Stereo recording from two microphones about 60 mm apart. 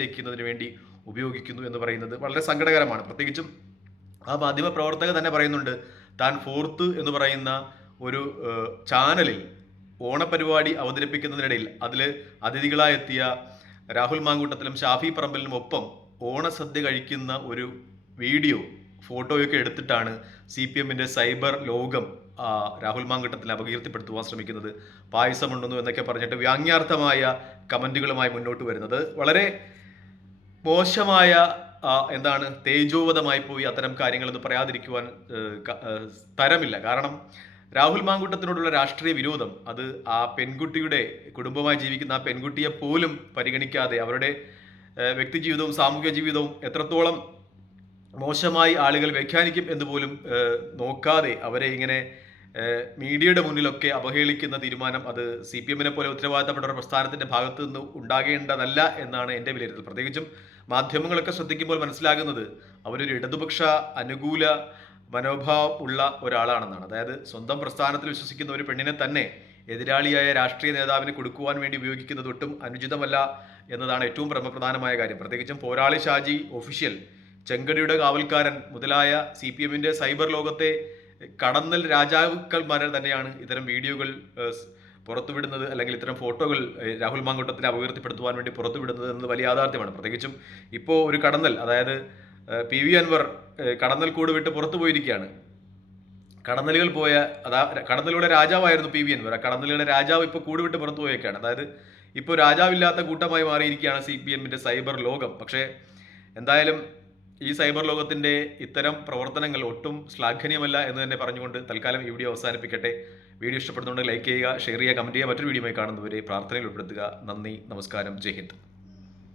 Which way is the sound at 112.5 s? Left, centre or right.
Right.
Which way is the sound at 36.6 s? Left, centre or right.
Right.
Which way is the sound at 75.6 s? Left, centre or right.
Right.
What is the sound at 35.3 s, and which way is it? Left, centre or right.
Speech, centre.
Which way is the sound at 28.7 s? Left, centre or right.
Right.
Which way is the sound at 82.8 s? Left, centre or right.
Right.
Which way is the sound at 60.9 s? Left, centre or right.
Right.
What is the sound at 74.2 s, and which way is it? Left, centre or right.
A man's voice, right.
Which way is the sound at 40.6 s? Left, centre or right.
Right.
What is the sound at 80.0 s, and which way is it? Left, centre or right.
A man's voice, right.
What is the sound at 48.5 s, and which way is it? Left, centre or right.
A man's voice, right.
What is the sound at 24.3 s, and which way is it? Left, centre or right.
Speech, right.